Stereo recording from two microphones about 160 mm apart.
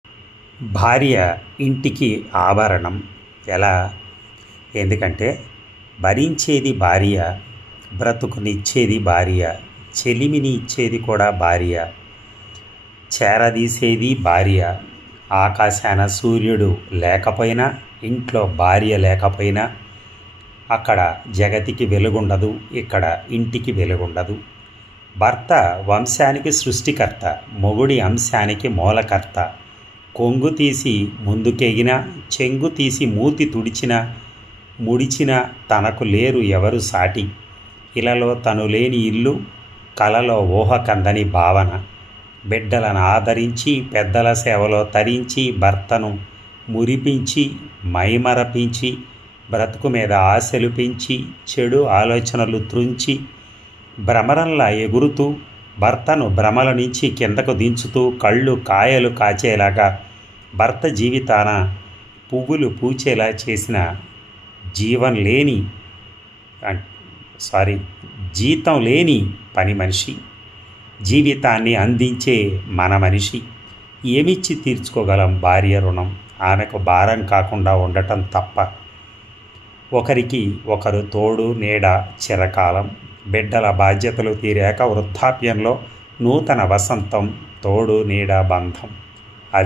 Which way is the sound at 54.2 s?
Centre (ahead or behind).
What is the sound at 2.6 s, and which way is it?
Speech, 30° left (ahead or behind).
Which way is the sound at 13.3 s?
25° left (ahead or behind).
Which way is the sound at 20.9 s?
Centre (ahead or behind).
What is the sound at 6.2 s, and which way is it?
Speech, 30° left (ahead or behind).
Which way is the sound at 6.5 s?
10° left (ahead or behind).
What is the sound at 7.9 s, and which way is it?
Speech, 10° left (ahead or behind).